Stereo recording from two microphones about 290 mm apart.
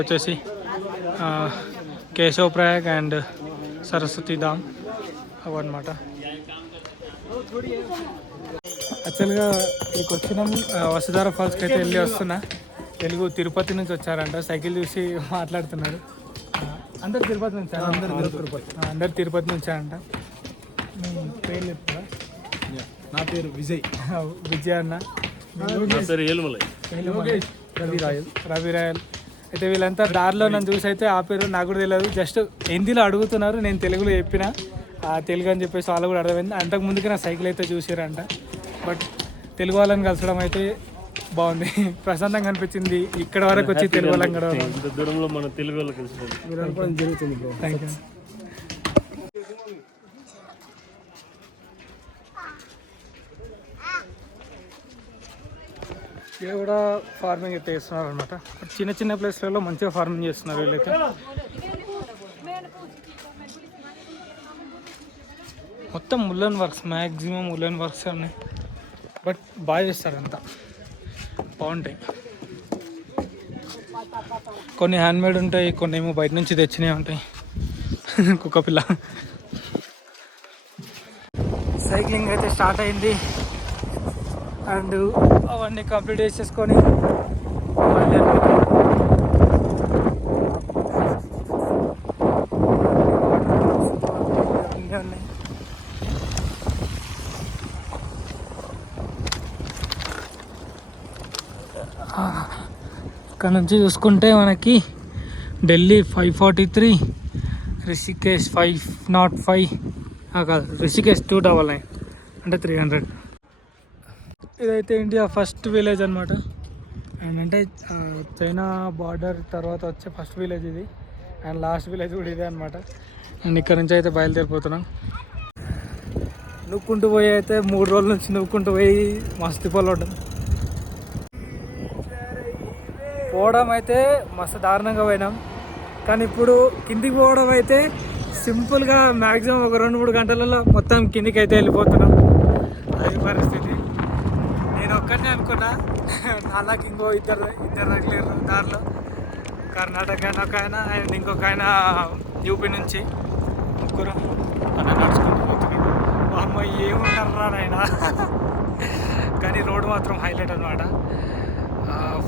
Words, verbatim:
వచ్చేసి కేశవ్ ప్రయాగ్ అండ్ సరస్వతి ధామ్ అవన్నమాట. యాక్చువల్గా మీకు వచ్చినాం వసుధార ఫాల్స్కి అయితే వెళ్ళి వస్తున్నా. తెలుగు తిరుపతి నుంచి వచ్చారంట, సైకిల్ చూసి మాట్లాడుతున్నారు. అందరు తిరుపతి నుంచి అందరు తిరుపతి అందరు తిరుపతి నుంచారంట. పేరు చెప్తారా? నా పేరు విజయ్ విజయ్ అన్న. రవి రాయల్ రవి రాయల్ అయితే వీళ్ళంతా దారిలో నన్ను చూసి అయితే ఆ పేరు నాకు కూడా తెలియదు, జస్ట్ హిందీలో అడుగుతున్నారు, నేను తెలుగులో చెప్పిన తెలుగు అని చెప్పేసి వాళ్ళు కూడా అర్థమైంది. అంతకు ముందుకి నా సైకిల్ అయితే చూసారంట. బట్ తెలుగు వాళ్ళని కలసడం అయితే బాగుంది, ప్రశాంతంగా అనిపించింది. ఇక్కడ వరకు వచ్చి తెలుగు వాళ్ళని కలవడం దూరంలో మన తెలుగు వాళ్ళు కలిసి జరుగుతుంది. Thank you. ఇక్కడ కూడా ఫార్మింగ్ అయితే చేస్తున్నారు అనమాట. చిన్న చిన్న ప్లేస్లలో మంచిగా ఫార్మింగ్ చేస్తున్నారు వీళ్ళైతే. మొత్తం woollen works, maximum woollen works ఉన్నాయి. బట్ బాగా చేస్తారు, అంతా బాగుంటాయి. కొన్ని హ్యాండ్మేడ్ ఉంటాయి, కొన్ని ఏమో బయట నుంచి తెచ్చినవి ఉంటాయి. కుక్కపిల్ల సైక్లింగ్ అయితే స్టార్ట్ అయింది. అండ్ అవన్నీ కంప్లీట్ చేసేసుకొని ఉన్నాయి. ఇక్కడ నుంచి చూసుకుంటే మనకి Delhi five forty three, Rishikesh five not five కాదు రిషికేష్ టూ డబల్ నైన్ అంటే త్రీ హండ్రెడ్. ఇదైతే ఇండియా ఫస్ట్ విలేజ్ అనమాట. అండ్ అంటే చైనా బార్డర్ తర్వాత వచ్చే ఫస్ట్ విలేజ్ ఇది, అండ్ లాస్ట్ విలేజ్ కూడా ఇదే అనమాట. అండ్ ఇక్కడ నుంచి అయితే బయలుదేరిపోతున్నాం. నూక్కుంటూ పోయి అయితే మూడు రోజుల నుంచి నూక్కుంటూ పోయి మస్తు పొలవడం పోవడం అయితే మస్తు దారుణంగా పోయినాం. కానీ ఇప్పుడు కిందికి పోవడం అయితే సింపుల్గా మ్యాక్సిమం ఒక రెండు మూడు గంటలలో మొత్తం కిందికి అయితే వెళ్ళిపోతున్నాం. అది పరిస్థితి. నేను ఒక్కనే అనుకున్నా, నాలాకి ఇంకో ఇద్దరు ఇద్దరు తగ్గలేరు దారిలో. కర్ణాటక ఆయన ఒక ఆయన అండ్ ఇంకొక ఆయన యూపీ నుంచి, ముగ్గురు అన్న నడుచుకుంటూ పోతున్నాడు. అమ్మ ఏముంటారా ఆయన. కానీ రోడ్డు మాత్రం హైలైట్ అనమాట.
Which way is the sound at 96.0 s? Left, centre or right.
Centre.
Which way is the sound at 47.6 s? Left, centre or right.
Centre.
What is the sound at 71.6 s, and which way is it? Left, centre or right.
Speech, centre.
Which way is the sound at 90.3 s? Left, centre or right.
Left.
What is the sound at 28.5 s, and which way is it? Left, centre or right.
Speech, centre.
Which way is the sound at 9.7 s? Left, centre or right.
Left.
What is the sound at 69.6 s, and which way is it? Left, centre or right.
Speech, centre.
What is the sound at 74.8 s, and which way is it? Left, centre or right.
Speech, centre.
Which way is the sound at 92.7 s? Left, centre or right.
Centre.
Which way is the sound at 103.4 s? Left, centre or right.
Centre.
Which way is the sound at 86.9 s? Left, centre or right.
Centre.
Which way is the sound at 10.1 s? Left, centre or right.
Centre.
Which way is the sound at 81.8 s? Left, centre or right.
Centre.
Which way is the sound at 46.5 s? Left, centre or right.
Centre.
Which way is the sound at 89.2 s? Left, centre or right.
Centre.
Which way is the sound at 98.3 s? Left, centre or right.
Centre.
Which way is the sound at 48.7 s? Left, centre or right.
Right.